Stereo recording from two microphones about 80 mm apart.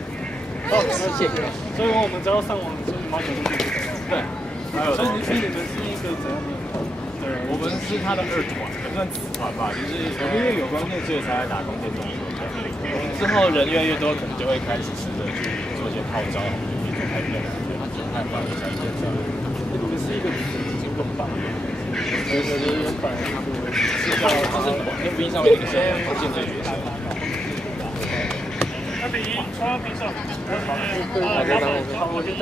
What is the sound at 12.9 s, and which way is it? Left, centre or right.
Speech, centre.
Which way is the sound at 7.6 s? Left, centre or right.
Centre.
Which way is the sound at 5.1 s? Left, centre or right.
Centre.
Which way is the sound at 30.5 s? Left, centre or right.
Centre.